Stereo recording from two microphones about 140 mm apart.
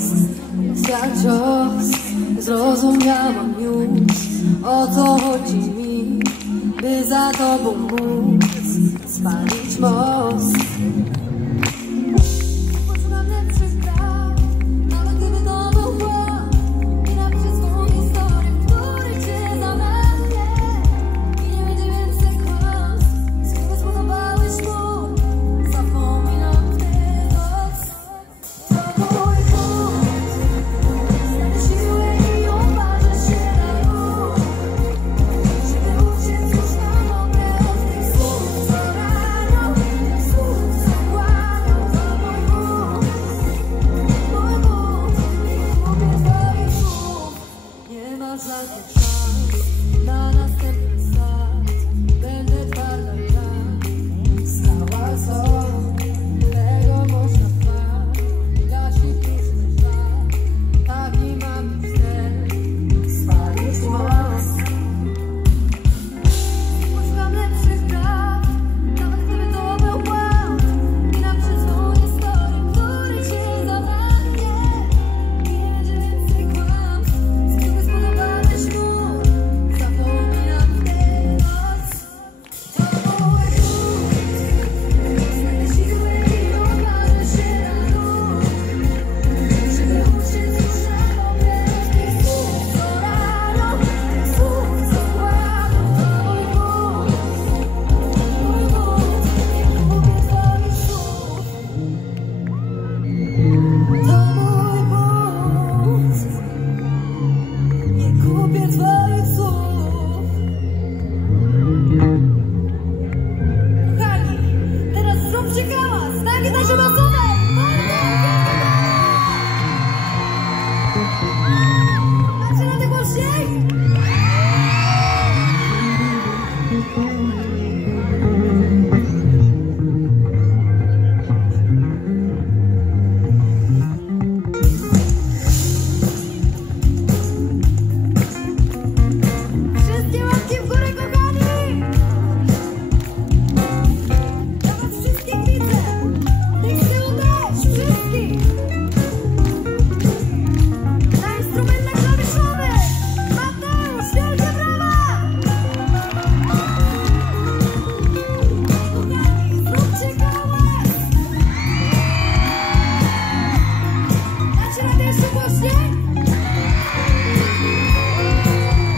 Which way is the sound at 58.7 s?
45° right (ahead or behind).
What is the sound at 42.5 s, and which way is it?
Music, 25° right (ahead or behind).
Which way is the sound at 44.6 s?
40° right (ahead or behind).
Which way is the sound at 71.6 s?
25° left (ahead or behind).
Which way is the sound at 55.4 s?
40° right (ahead or behind).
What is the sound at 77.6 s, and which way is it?
Music, 80° left.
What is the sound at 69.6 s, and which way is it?
Music, 5° left (ahead or behind).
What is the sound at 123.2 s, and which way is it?
Music, 65° right (ahead or behind).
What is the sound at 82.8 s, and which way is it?
Music, 75° left (ahead or behind).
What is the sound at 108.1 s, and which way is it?
Music, 45° right (ahead or behind).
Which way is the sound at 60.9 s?
35° right (ahead or behind).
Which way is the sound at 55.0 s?
65° right (ahead or behind).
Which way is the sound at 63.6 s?
15° right (ahead or behind).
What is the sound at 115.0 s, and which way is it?
Music, 45° right (ahead or behind).